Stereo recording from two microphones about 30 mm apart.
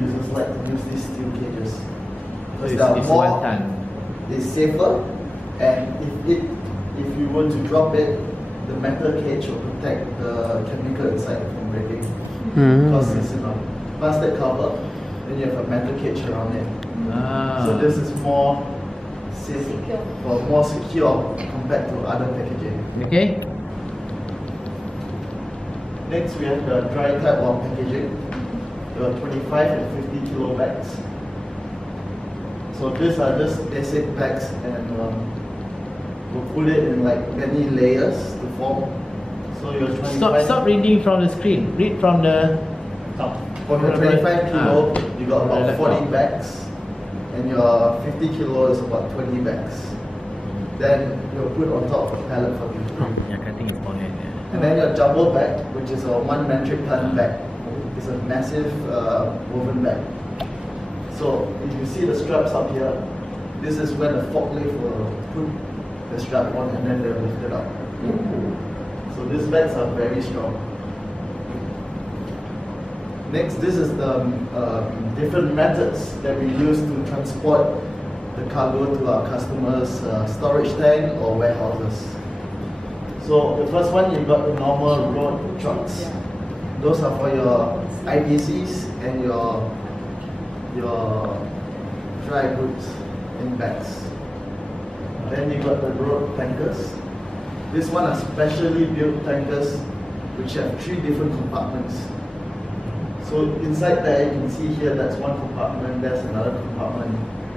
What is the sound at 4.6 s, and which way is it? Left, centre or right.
A man's voice, centre.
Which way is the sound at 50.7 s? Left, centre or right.
Centre.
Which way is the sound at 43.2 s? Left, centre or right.
Centre.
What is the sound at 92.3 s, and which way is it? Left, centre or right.
A man's voice, centre.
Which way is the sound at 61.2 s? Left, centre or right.
Centre.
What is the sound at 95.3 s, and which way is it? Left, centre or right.
A man's voice, centre.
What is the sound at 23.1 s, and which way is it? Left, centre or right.
A man's voice, left.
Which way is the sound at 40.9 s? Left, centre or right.
Left.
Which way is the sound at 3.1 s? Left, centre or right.
Centre.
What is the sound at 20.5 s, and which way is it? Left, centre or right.
A man's voice, centre.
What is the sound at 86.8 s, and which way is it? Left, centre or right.
A man's voice, centre.